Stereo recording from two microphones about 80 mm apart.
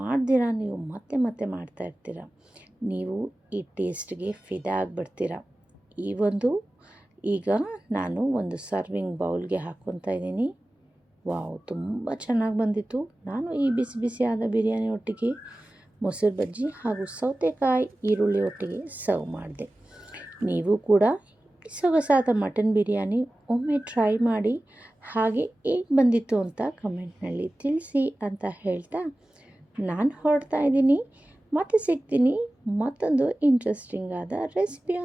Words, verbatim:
ಮಾಡ್ದಿರಾ ನೀವು ಮತ್ತೆ ಮತ್ತೆ ಮಾಡ್ತಾ ಇರ್ತೀರ. ನೀವು ಈ ಟೇಸ್ಟ್ಗೆ ಫಿದಾ ಆಗಿಬಿಡ್ತೀರ. ಈ ಒಂದು ಈಗ ನಾನು ಒಂದು ಸರ್ವಿಂಗ್ ಬೌಲ್ಗೆ ಹಾಕ್ಕೊತಾ ಇದ್ದೀನಿ. ವಾವ್, ತುಂಬ ಚೆನ್ನಾಗಿ ಬಂದಿತ್ತು. ನಾನು ಈ ಬಿಸಿ ಬಿಸಿಯಾದ ಬಿರಿಯಾನಿ ಒಟ್ಟಿಗೆ ಮೊಸರು ಬಜ್ಜಿ ಹಾಗೂ ಸೌತೆಕಾಯಿ ಈರುಳ್ಳಿ ಒಟ್ಟಿಗೆ ಸರ್ವ್ ಮಾಡಿದೆ. ನೀವು ಕೂಡ ಸೊಗಸಾದ ಮಟನ್ ಬಿರಿಯಾನಿ ಒಮ್ಮೆ ಟ್ರೈ ಮಾಡಿ, ಹಾಗೆ ಹೇಗೆ ಬಂದಿತ್ತು ಅಂತ ಕಮೆಂಟ್ನಲ್ಲಿ ತಿಳಿಸಿ ಅಂತ ಹೇಳ್ತಾ ನಾನು ಹೊರಡ್ತಾ ಇದ್ದೀನಿ. ಮತ್ತೆ ಸಿಗ್ತೀನಿ ಮತ್ತೊಂದು ಇಂಟ್ರೆಸ್ಟಿಂಗ್ ಆದ ರೆಸಿಪಿ.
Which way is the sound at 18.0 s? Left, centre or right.
Right.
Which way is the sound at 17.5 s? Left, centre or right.
Right.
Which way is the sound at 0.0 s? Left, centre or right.
Centre.